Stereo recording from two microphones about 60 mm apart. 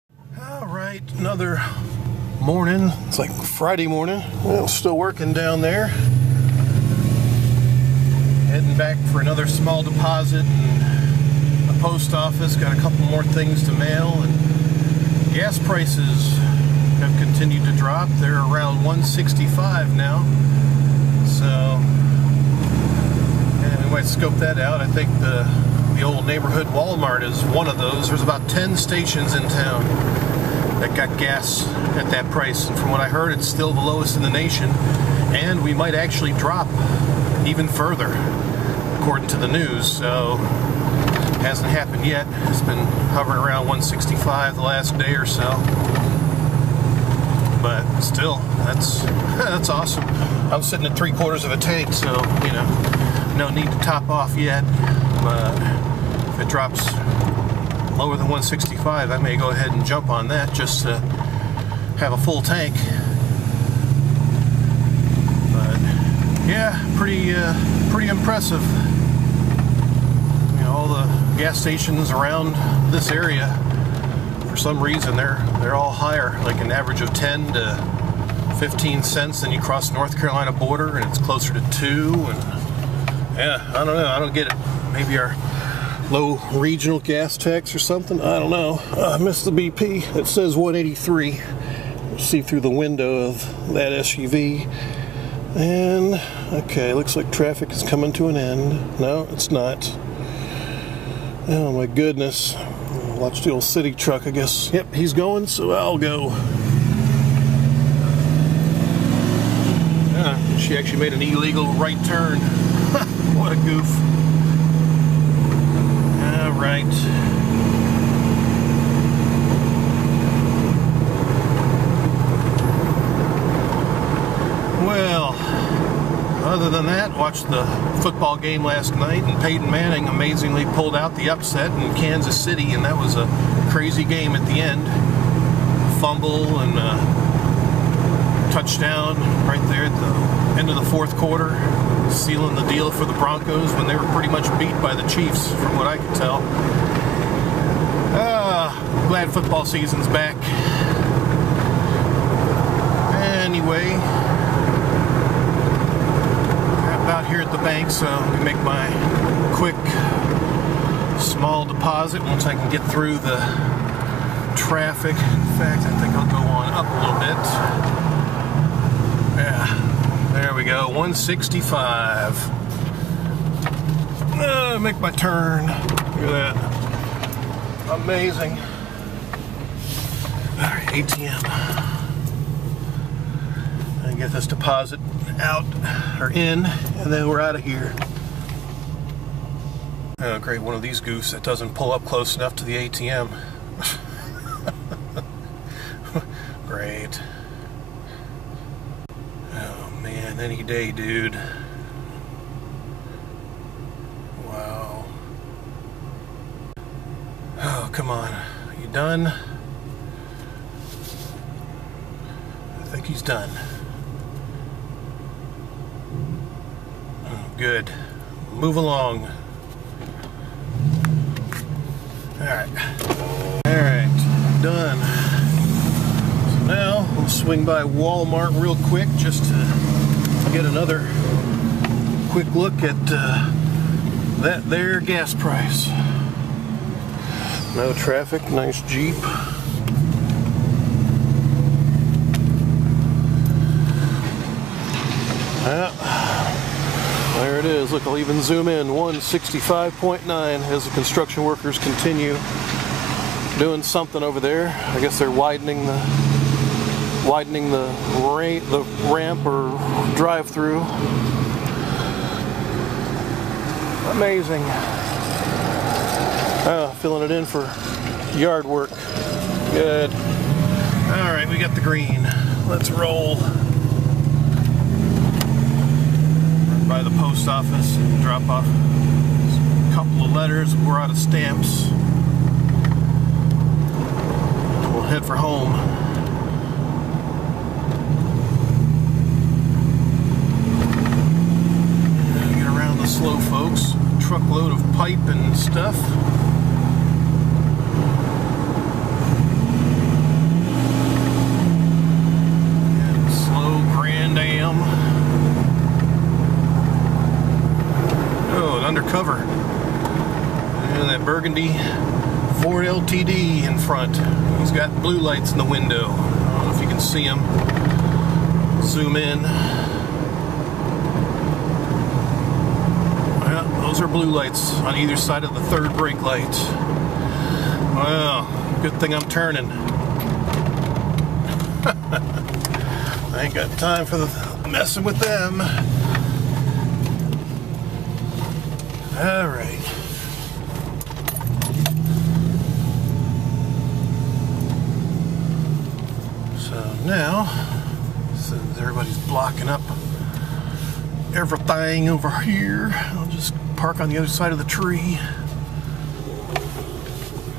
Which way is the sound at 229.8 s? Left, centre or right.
Right.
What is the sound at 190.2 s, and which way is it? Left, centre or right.
Speech, centre.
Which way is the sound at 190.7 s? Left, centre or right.
Centre.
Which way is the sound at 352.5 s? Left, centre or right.
Right.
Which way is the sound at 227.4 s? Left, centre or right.
Centre.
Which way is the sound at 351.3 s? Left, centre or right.
Centre.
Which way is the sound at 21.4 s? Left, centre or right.
Centre.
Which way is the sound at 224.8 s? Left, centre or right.
Centre.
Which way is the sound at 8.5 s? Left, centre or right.
Right.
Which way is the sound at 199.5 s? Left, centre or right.
Centre.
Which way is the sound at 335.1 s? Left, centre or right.
Centre.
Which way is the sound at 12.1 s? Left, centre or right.
Right.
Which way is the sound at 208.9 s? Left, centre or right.
Centre.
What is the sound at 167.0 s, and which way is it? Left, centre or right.
Vehicle, centre.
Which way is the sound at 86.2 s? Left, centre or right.
Right.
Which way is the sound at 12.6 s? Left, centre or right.
Centre.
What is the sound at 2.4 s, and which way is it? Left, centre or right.
Speech, right.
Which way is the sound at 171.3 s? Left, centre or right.
Right.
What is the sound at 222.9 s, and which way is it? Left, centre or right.
Power windows, right.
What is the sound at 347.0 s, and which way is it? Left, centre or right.
Speech, centre.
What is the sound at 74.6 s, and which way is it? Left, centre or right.
Speech, centre.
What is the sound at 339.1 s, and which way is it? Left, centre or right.
Speech, centre.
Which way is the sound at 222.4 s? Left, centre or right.
Centre.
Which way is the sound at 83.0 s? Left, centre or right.
Centre.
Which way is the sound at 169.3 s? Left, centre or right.
Centre.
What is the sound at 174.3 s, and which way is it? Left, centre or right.
Speech, right.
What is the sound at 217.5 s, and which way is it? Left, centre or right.
Speech, centre.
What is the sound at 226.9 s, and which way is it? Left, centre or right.
Vehicle, centre.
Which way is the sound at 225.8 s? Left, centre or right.
Right.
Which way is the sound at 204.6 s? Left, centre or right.
Centre.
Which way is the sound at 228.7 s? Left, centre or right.
Centre.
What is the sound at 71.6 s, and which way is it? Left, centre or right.
Speech, centre.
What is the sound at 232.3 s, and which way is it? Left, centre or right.
Speech, right.